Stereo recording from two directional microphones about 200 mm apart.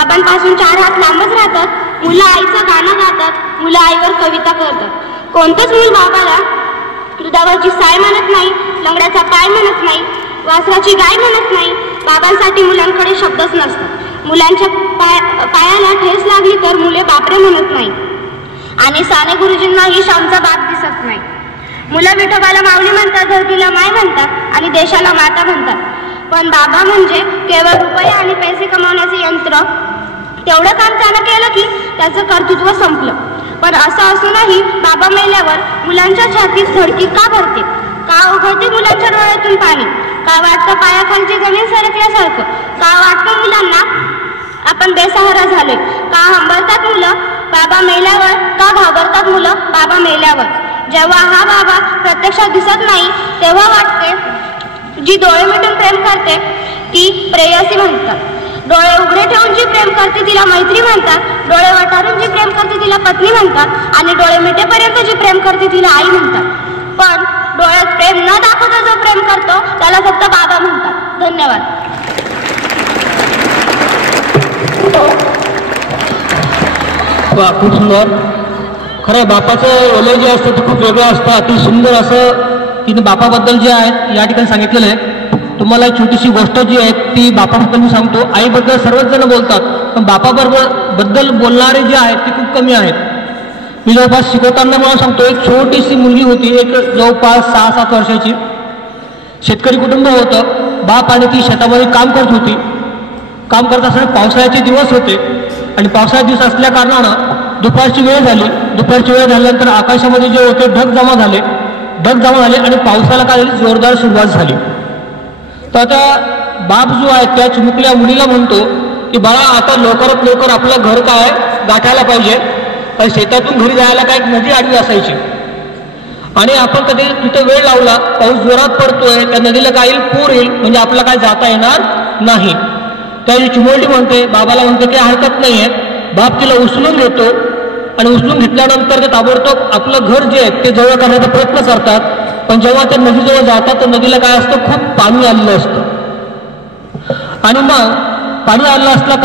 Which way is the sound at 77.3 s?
25° left (ahead or behind).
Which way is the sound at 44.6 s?
30° left (ahead or behind).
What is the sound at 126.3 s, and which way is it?
A man's voice, 30° left (ahead or behind).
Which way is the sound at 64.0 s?
25° left (ahead or behind).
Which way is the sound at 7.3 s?
30° left (ahead or behind).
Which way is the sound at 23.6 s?
30° left (ahead or behind).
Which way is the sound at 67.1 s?
30° left (ahead or behind).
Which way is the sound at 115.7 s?
25° left (ahead or behind).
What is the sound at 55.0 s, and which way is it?
A woman's voice, 30° left (ahead or behind).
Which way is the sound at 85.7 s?
25° left (ahead or behind).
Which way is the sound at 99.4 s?
25° left (ahead or behind).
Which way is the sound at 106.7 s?
30° left (ahead or behind).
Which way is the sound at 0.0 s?
30° left (ahead or behind).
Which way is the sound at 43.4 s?
30° left (ahead or behind).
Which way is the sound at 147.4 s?
25° left (ahead or behind).